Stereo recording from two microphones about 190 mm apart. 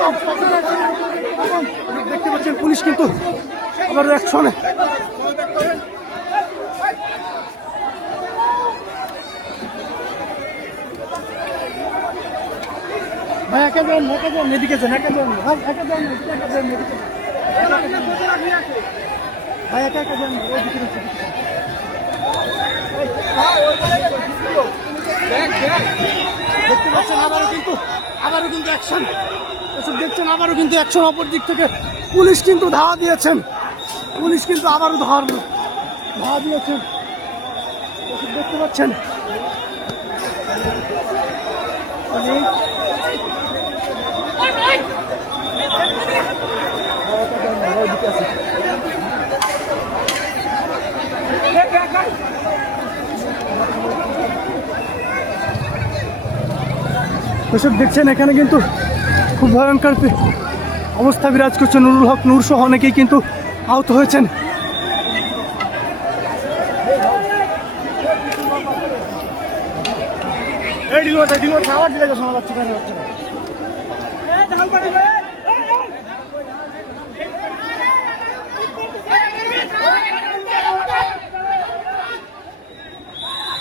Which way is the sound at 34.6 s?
15° right (ahead or behind).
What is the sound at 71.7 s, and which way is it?
Speech, 20° right (ahead or behind).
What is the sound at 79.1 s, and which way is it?
Chatter, 60° left (ahead or behind).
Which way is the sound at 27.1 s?
25° left (ahead or behind).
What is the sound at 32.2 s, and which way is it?
Speech, 20° right (ahead or behind).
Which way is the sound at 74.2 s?
60° left (ahead or behind).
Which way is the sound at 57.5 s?
15° left (ahead or behind).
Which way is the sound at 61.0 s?
5° right (ahead or behind).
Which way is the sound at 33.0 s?
20° right (ahead or behind).